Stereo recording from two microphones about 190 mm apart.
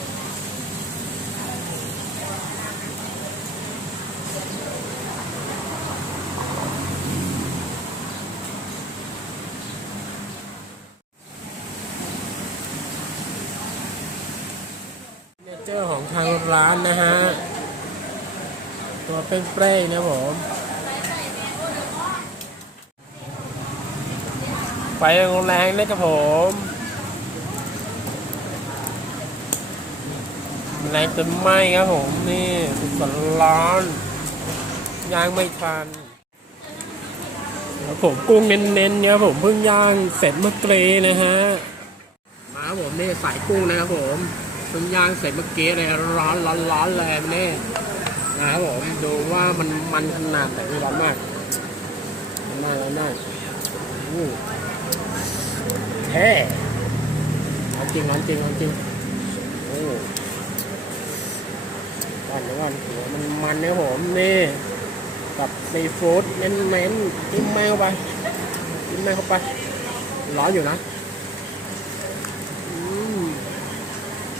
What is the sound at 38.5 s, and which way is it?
Speech, 10° right (ahead or behind).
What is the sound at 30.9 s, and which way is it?
Speech, 5° left (ahead or behind).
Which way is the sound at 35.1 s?
10° right (ahead or behind).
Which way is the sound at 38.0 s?
Centre (ahead or behind).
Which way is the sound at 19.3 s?
25° right (ahead or behind).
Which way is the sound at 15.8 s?
30° right (ahead or behind).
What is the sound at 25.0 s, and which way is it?
Speech, 10° left (ahead or behind).